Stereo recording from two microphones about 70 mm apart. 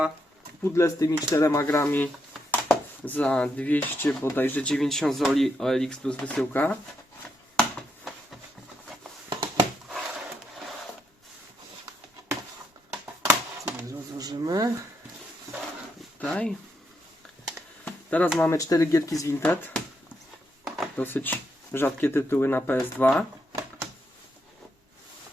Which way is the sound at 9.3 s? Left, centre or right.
Right.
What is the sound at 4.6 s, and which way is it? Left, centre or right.
Speech, centre.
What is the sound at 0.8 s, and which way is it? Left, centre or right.
Speech, left.